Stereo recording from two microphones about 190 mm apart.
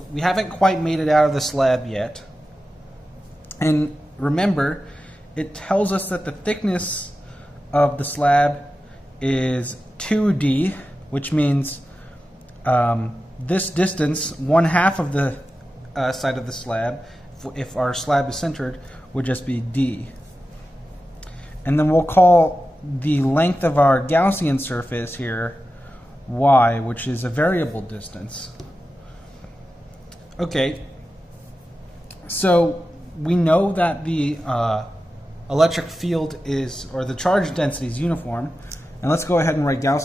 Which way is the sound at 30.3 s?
Centre (ahead or behind).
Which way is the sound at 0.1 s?
Centre (ahead or behind).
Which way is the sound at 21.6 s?
10° left (ahead or behind).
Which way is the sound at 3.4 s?
15° left (ahead or behind).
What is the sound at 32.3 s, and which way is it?
Speech, 10° left (ahead or behind).